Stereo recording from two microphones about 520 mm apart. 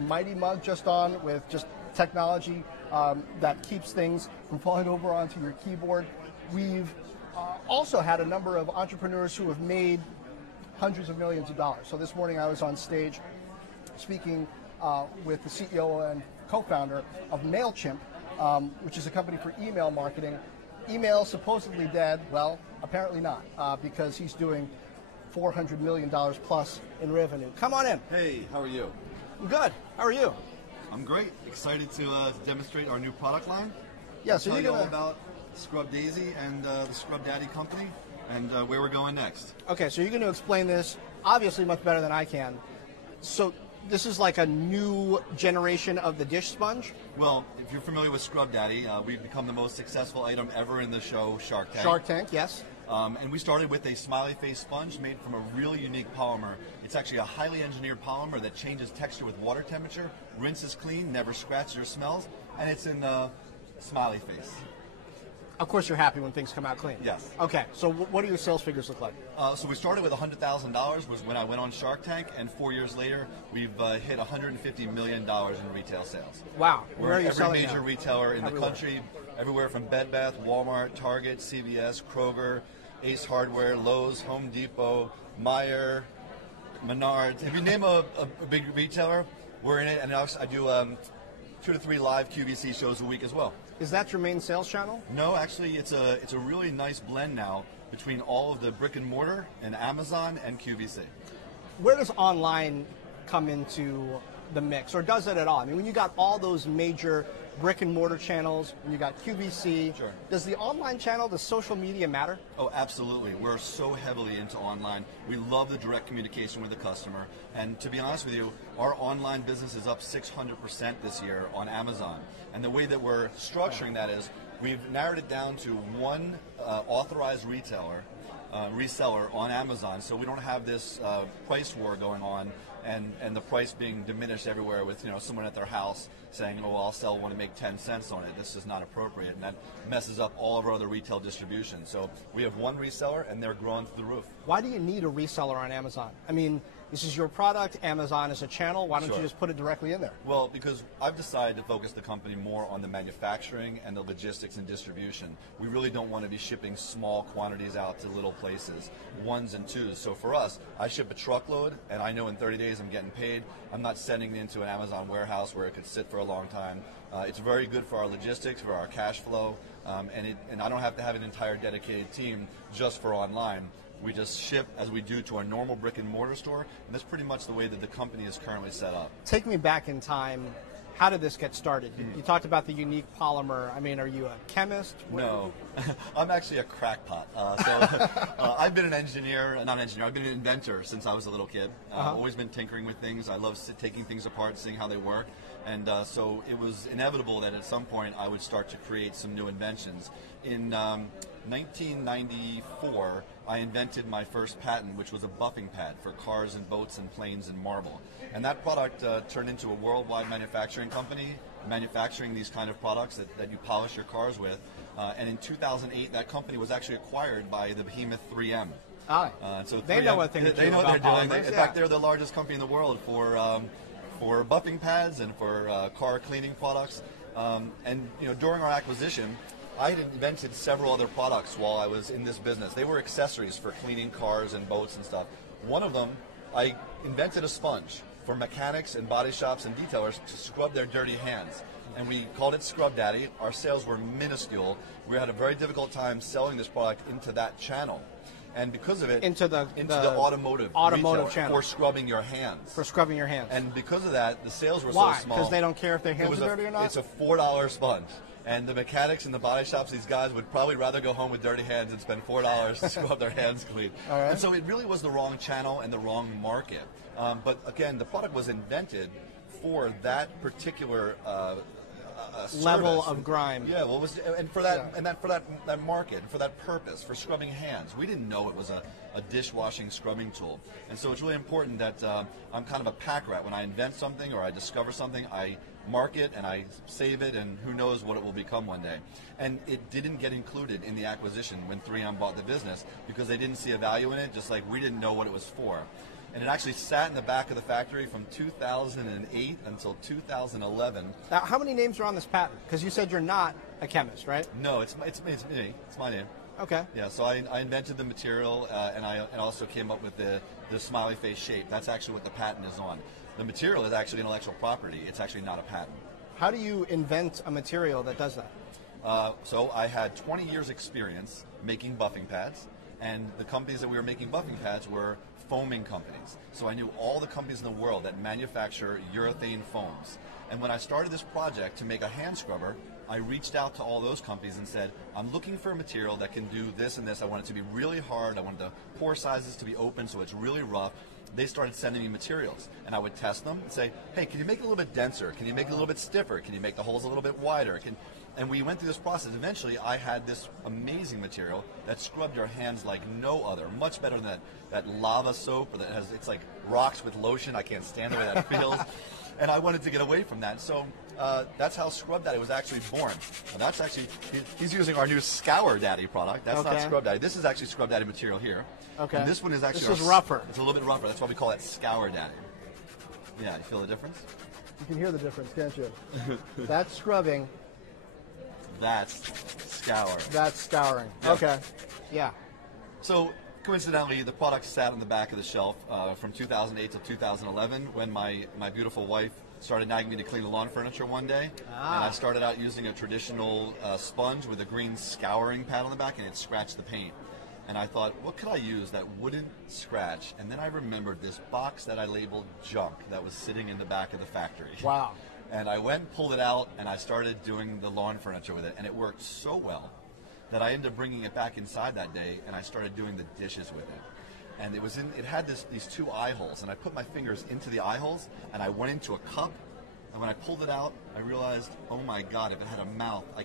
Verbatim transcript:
Mighty Mug just on with just technology um, that keeps things from falling over onto your keyboard. We've uh, also had a number of entrepreneurs who have made hundreds of millions of dollars. So this morning I was on stage speaking uh, with the C E O and co-founder of MailChimp, um, which is a company for email marketing. Email supposedly dead. Well, apparently not, uh, because he's doing four hundred million dollars plus in revenue. Come on in. Hey, how are you? I'm good. How are you? I'm great. Excited to uh, demonstrate our new product line. Yeah, so you're gonna... all about Scrub Daisy and uh, the Scrub Daddy company and uh, where we're going next. Okay, so you're going to explain this obviously much better than I can. So this is like a new generation of the dish sponge? Well, if you're familiar with Scrub Daddy, uh, we've become the most successful item ever in the show Shark Tank. Shark Tank, yes. Um, and we started with a smiley face sponge made from a really unique polymer. It's actually a highly engineered polymer that changes texture with water temperature, rinses clean, never scratches or smells, and it's in the smiley face. Of course you're happy when things come out clean. Yes. Okay, so what do your sales figures look like? Uh, so we started with one hundred thousand dollars was when I went on Shark Tank, and four years later, we've uh, hit one hundred fifty million dollars in retail sales. Wow. We're Where are you every selling major now? retailer in everywhere. the country, everywhere from Bed Bath, Walmart, Target, C V S, Kroger, Ace Hardware, Lowe's, Home Depot, Meijer, Menards. If you name a, a, a big retailer, we're in it, and I do um, two to three live Q V C shows a week as well. Is that your main sales channel? No, actually, it's a it's a really nice blend now between all of the brick and mortar and Amazon and Q V C. Where does online come into the mix, or does it at all? I mean, when you got all those major brick and mortar channels, when you got Q V C, sure. Does the online channel, does social media matter? Oh, absolutely. We're so heavily into online. We love the direct communication with the customer. And to be honest with you, our online business is up six hundred percent this year on Amazon. And the way that we're structuring that is we've narrowed it down to one uh, authorized retailer, uh, reseller on Amazon, so we don't have this uh, price war going on and, and the price being diminished everywhere with, you know, someone at their house saying, oh, well, I'll sell one and make ten cents on it. This is not appropriate, and that messes up all of our other retail distribution. So we have one reseller, and they're growing through the roof. Why do you need a reseller on Amazon? I mean, this is your product, Amazon is a channel, why don't sure. you just put it directly in there? Well, because I've decided to focus the company more on the manufacturing and the logistics and distribution. We really don't want to be shipping small quantities out to little places, ones and twos. So for us, I ship a truckload, and I know in thirty days I'm getting paid. I'm not sending it into an Amazon warehouse where it could sit for a long time. Uh, it's very good for our logistics, for our cash flow, um, and, it, and I don't have to have an entire dedicated team just for online. We just ship as we do to our normal brick and mortar store, and that's pretty much the way that the company is currently set up. Take me back in time. How did this get started? You, you talked about the unique polymer. I mean, are you a chemist? What no, I'm actually a crackpot. Uh, so uh, I've been an engineer, not an engineer, I've been an inventor since I was a little kid. Uh, uh-huh. I've always been tinkering with things. I love taking things apart, seeing how they work. And uh, so it was inevitable that at some point I would start to create some new inventions. In um, nineteen ninety-four, I invented my first patent, which was a buffing pad for cars and boats and planes and marble. And that product uh, turned into a worldwide manufacturing company, manufacturing these kind of products that, that you polish your cars with. Uh, and in two thousand eight, that company was actually acquired by the behemoth three M. Ah, uh, so they know what they're doing. They know what they're doing. They, in yeah. fact, they're the largest company in the world for um, for buffing pads and for uh, car cleaning products. Um, and you know, during our acquisition, I had invented several other products while I was in this business. They were accessories for cleaning cars and boats and stuff. One of them, I invented a sponge for mechanics and body shops and detailers to scrub their dirty hands. And we called it Scrub Daddy. Our sales were minuscule. We had a very difficult time selling this product into that channel. And because of it, into the, into the, the automotive, automotive channel for scrubbing your hands. For scrubbing your hands. And because of that, the sales were Why? so small. Because they don't care if their hands are dirty or not? It's a four dollar sponge. And the mechanics and the body shops, these guys would probably rather go home with dirty hands and spend four dollars to scrub their hands clean. All right. And so it really was the wrong channel and the wrong market. Um, but again, the product was invented for that particular uh, uh, level of grime. Yeah, well, it was, and for that, yeah. and that for that that market, for that purpose, for scrubbing hands. We didn't know it was a, a dishwashing scrubbing tool, and so it's really important that uh, I'm kind of a pack rat. When I invent something or I discover something, I mark it and I save it, and who knows what it will become one day. And it didn't get included in the acquisition when three M bought the business because they didn't see a value in it, just like we didn't know what it was for. And it actually sat in the back of the factory from two thousand eight until two thousand eleven. Now, how many names are on this patent? Because you said you're not a chemist, right? No, it's it's, it's me. It's my name. Okay. Yeah, so I, I invented the material, uh, and I and also came up with the, the smiley face shape. That's actually what the patent is on. The material is actually intellectual property. It's actually not a patent. How do you invent a material that does that? Uh, so I had twenty years experience making buffing pads, and the companies that we were making buffing pads were foaming companies. So I knew all the companies in the world that manufacture urethane foams. And when I started this project to make a hand scrubber, I reached out to all those companies and said, I'm looking for a material that can do this and this. I want it to be really hard. I want the pore sizes to be open so it's really rough. They started sending me materials, and I would test them and say, hey, can you make it a little bit denser? Can you make it a little bit stiffer? Can you make the holes a little bit wider? Can, and we went through this process. Eventually, I had this amazing material that scrubbed your hands like no other, much better than that, that lava soap, or that has, it's like rocks with lotion. I can't stand the way that feels. And I wanted to get away from that. So uh, that's how Scrub Daddy was actually born. And that's actually, he's using our new Scour Daddy product. That's okay. Not Scrub Daddy. This is actually Scrub Daddy material here. Okay. And this one is actually... This is rougher. It's a little bit rougher. That's why we call it Scour Daddy. Yeah, you feel the difference? You can hear the difference, can't you? That's scrubbing. That's Scour. That's scouring. Yeah. Okay. Yeah. So... Coincidentally, the product sat on the back of the shelf uh, from two thousand eight to two thousand eleven when my, my beautiful wife started nagging me to clean the lawn furniture one day. Ah. And I started out using a traditional uh, sponge with a green scouring pad on the back, and it scratched the paint. And I thought, what could I use that wouldn't scratch? And then I remembered this box that I labeled junk that was sitting in the back of the factory. Wow. And I went, pulled it out, and I started doing the lawn furniture with it, and it worked so well that I ended up bringing it back inside that day, and I started doing the dishes with it. And it was in, it had this, these two eye holes, and I put my fingers into the eye holes, and I went into a cup, and when I pulled it out, I realized, oh my God, if it had a mouth, I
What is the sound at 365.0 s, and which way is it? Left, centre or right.
A man's voice, right.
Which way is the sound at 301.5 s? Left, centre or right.
Left.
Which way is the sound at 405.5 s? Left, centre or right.
Right.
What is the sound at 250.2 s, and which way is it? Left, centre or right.
Speech, right.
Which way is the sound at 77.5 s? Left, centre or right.
Right.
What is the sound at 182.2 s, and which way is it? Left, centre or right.
Speech, left.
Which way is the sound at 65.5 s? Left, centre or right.
Left.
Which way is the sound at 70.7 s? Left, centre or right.
Right.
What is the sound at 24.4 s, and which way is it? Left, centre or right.
A man's voice, left.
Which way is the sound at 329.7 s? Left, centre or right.
Right.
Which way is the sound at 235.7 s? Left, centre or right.
Right.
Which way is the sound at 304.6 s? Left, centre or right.
Right.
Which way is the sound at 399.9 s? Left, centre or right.
Right.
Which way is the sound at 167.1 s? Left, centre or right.
Right.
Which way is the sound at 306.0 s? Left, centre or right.
Right.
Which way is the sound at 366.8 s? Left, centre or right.
Right.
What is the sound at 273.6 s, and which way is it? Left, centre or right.
A man's voice, right.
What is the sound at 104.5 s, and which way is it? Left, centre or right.
A man's voice, left.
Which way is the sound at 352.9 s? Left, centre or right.
Right.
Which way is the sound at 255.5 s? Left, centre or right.
Left.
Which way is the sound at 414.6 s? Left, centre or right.
Right.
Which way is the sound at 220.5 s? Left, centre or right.
Right.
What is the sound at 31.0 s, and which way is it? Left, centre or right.
A man's voice, right.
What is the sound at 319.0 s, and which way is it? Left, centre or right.
Speech, right.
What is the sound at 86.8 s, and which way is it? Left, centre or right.
A man's voice, right.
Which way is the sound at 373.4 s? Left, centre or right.
Right.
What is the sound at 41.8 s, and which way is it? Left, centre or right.
Speech, left.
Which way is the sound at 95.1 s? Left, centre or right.
Right.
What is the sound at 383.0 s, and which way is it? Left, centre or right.
Speech, right.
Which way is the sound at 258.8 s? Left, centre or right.
Right.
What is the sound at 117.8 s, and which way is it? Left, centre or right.
A man's voice, right.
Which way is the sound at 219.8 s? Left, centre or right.
Left.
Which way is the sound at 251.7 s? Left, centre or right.
Right.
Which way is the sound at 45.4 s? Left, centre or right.
Left.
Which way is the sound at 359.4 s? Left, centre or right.
Right.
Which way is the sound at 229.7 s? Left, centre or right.
Right.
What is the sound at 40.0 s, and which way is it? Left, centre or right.
A man's voice, left.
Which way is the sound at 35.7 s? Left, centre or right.
Right.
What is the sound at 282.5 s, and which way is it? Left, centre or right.
A man's voice, right.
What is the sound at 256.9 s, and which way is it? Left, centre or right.
A man's voice, right.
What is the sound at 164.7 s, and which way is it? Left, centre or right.
Speech, right.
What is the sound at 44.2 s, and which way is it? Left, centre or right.
Speech, left.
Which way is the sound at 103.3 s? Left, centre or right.
Left.